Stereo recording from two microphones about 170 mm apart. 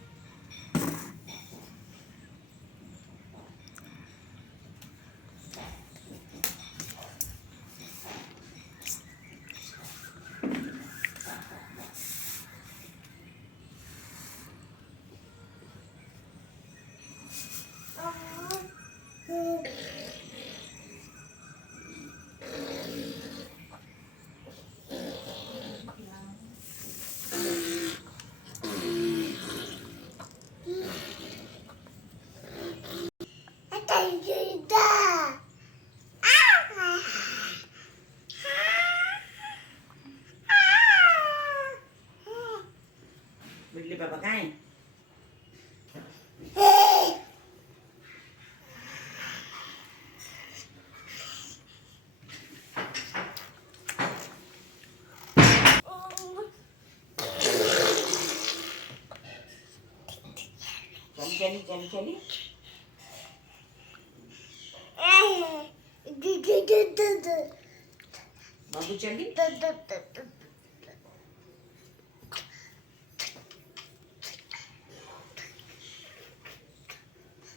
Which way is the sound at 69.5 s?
20° right (ahead or behind).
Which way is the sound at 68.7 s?
15° left (ahead or behind).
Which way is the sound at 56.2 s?
15° left (ahead or behind).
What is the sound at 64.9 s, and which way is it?
Babbling, 15° right (ahead or behind).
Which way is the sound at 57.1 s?
20° right (ahead or behind).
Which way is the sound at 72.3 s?
20° right (ahead or behind).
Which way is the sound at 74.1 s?
20° right (ahead or behind).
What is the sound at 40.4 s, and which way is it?
Cat, 10° right (ahead or behind).